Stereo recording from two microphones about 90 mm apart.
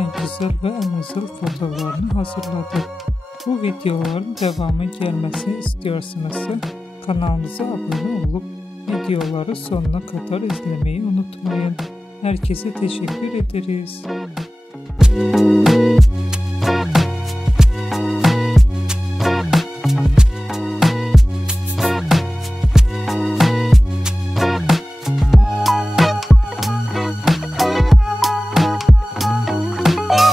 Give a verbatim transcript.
güzel ve en özel fotolarını hazırladık. Bu videoların devamı gelmesini istiyorsanız kanalımıza abone olup videoları sonuna kadar izlemeyi unutmayın. Herkese teşekkür ederiz.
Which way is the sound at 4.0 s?
Centre (ahead or behind).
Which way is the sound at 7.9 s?
Centre (ahead or behind).